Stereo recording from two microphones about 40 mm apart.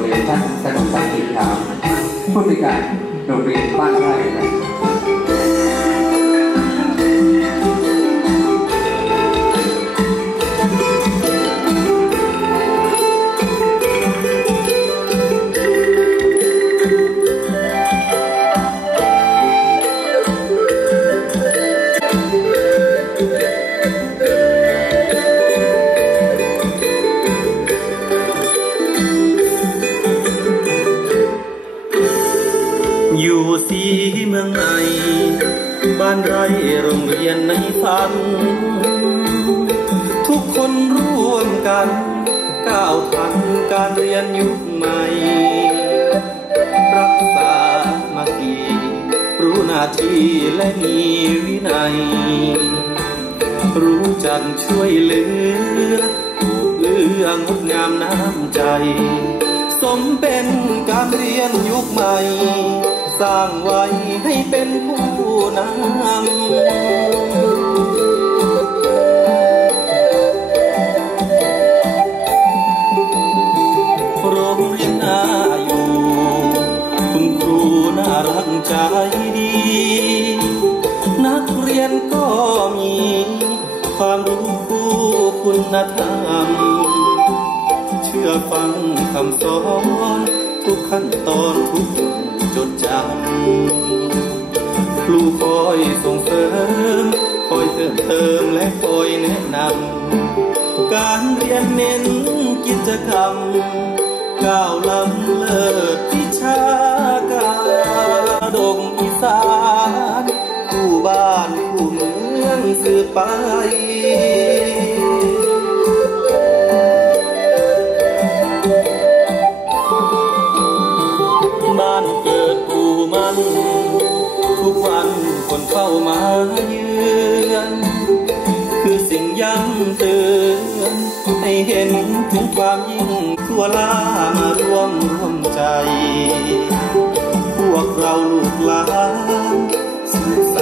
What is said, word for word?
โดยท่านกนกศักดิ์อินทามผู้บริการโรงเรียนบ้านไร่อยู่สีเมืองไหนบ้านไร่โรงเรียนในฝันทุกคนร่วมกันก้าวทันการเรียนยุคใหม่รักษามาคีรู้หน้าที่และมีวินัยรู้จักช่วยเหลือผู้เอื้องดงามน้ำใจสมเป็นการเรียนยุคใหม่สร้างไว้ให้เป็นผู้นำโรงเรียนน่าอยู่คุณครูน่ารักใจดีนักเรียนก็มีความรู้คู่คุณธรรมเชื่อฟังคำสอนทุกขั้นตอนทุกจดจำครูคอยส่งเสริมคอยเติมเติมและคอยแนะนำการเรียนเน้นกิจกรรมก้าวล้ำเลิศวิชาการดงอีสานคู่บ้านคู่เมืองสืบไปบ้านเกิดปู่มันทุกวันคนเข้ามาเยือนคือสิ่งย้ำเตือนให้เห็นถึงความยิ่งทั่วล่ามารวมร่วมใจพวกเราลูกหลาน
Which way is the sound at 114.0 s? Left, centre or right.
Right.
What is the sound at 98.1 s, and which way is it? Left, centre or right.
Music, right.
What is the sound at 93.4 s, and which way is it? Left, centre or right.
Music, right.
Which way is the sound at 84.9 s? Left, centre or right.
Right.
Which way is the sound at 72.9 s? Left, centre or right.
Right.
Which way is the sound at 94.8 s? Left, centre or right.
Right.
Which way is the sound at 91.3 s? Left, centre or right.
Right.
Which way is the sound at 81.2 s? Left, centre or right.
Right.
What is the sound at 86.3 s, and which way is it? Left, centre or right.
Music, right.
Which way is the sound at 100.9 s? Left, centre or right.
Right.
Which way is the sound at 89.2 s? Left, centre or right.
Right.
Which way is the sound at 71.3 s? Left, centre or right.
Right.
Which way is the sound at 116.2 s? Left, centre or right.
Right.